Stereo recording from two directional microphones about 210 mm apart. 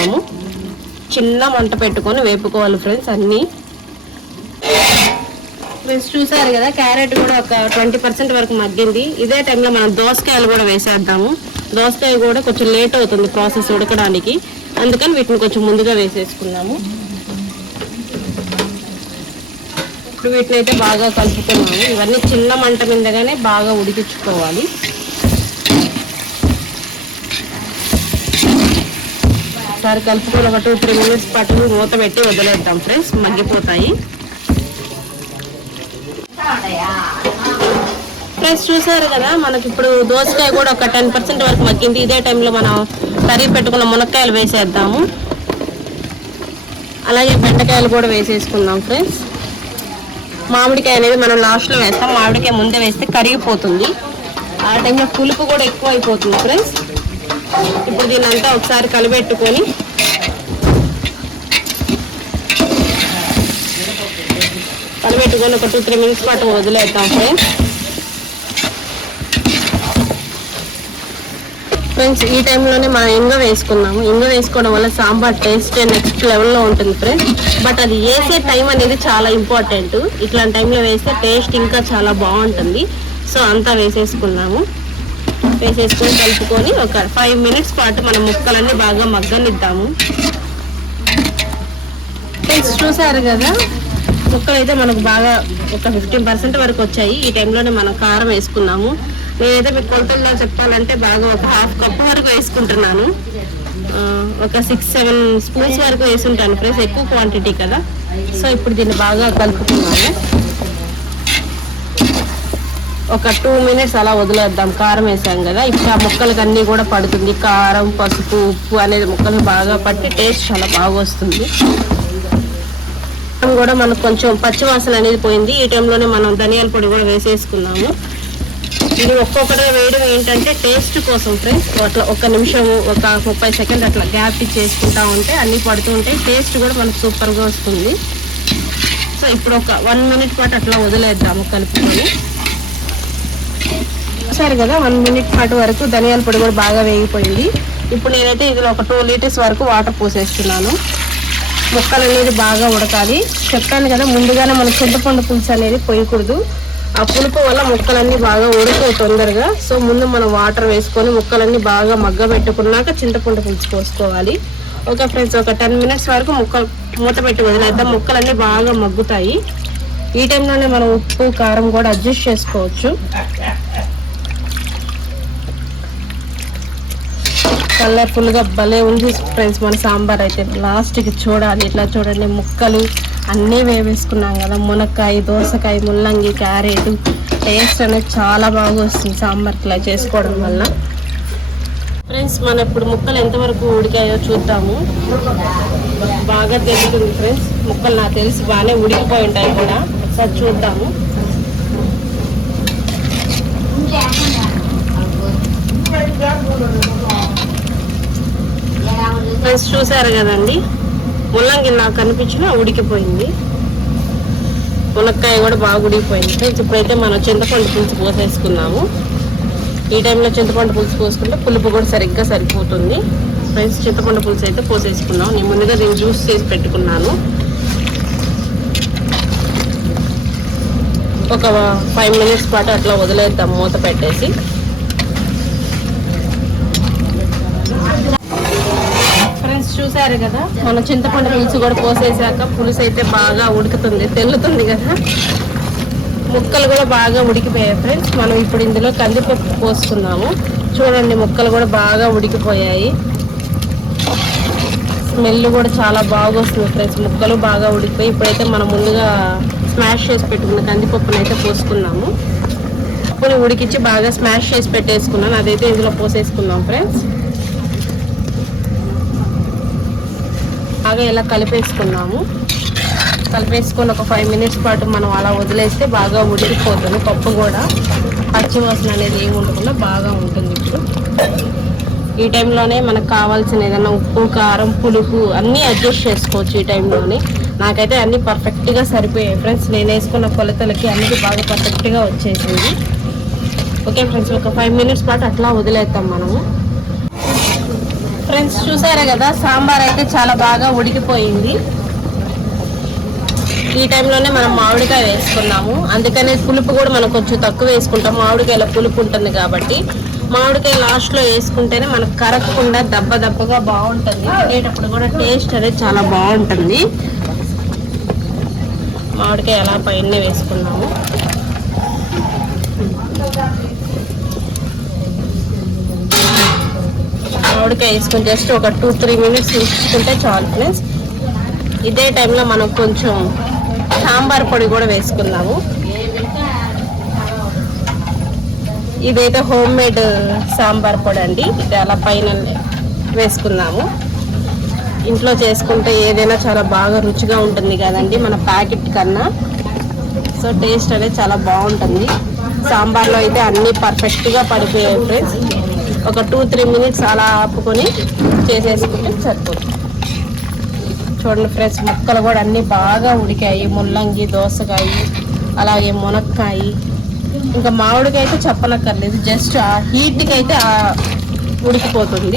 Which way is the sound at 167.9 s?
30° right (ahead or behind).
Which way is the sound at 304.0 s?
25° right (ahead or behind).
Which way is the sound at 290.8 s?
Centre (ahead or behind).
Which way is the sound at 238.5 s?
Centre (ahead or behind).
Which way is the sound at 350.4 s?
25° right (ahead or behind).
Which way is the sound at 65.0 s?
35° right (ahead or behind).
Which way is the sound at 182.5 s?
25° right (ahead or behind).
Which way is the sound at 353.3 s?
20° right (ahead or behind).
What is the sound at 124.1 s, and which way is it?
Speech, 20° right (ahead or behind).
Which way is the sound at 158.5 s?
Centre (ahead or behind).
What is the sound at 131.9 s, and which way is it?
Speech, 25° right (ahead or behind).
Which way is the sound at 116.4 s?
20° right (ahead or behind).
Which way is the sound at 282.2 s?
30° right (ahead or behind).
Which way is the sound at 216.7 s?
25° right (ahead or behind).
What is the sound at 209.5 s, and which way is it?
A man's voice, 30° right (ahead or behind).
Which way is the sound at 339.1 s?
25° right (ahead or behind).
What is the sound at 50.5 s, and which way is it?
A woman's voice, 20° right (ahead or behind).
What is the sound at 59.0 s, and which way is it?
Speech, 35° right (ahead or behind).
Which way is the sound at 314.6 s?
25° right (ahead or behind).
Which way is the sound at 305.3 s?
Centre (ahead or behind).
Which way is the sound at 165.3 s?
20° right (ahead or behind).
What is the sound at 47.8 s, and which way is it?
Speech, 15° right (ahead or behind).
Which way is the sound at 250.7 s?
20° right (ahead or behind).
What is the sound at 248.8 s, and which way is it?
Speech, 25° right (ahead or behind).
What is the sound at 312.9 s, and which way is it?
Speech, 25° right (ahead or behind).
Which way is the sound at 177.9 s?
25° right (ahead or behind).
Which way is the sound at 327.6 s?
30° right (ahead or behind).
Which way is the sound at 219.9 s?
25° right (ahead or behind).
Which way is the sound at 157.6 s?
15° right (ahead or behind).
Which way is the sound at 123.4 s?
15° right (ahead or behind).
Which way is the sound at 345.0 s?
20° right (ahead or behind).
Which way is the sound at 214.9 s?
20° right (ahead or behind).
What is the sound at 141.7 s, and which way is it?
Stir, centre (ahead or behind).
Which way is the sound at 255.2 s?
20° right (ahead or behind).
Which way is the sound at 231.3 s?
25° right (ahead or behind).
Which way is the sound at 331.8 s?
25° right (ahead or behind).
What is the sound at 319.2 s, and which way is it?
Speech, 35° right (ahead or behind).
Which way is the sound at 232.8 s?
25° right (ahead or behind).